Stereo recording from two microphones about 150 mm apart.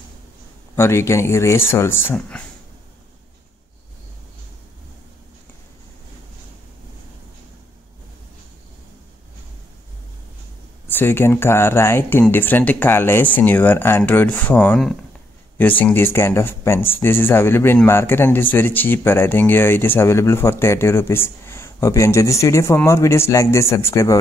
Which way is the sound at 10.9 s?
15° left (ahead or behind).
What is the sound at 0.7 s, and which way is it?
Speech, 15° left (ahead or behind).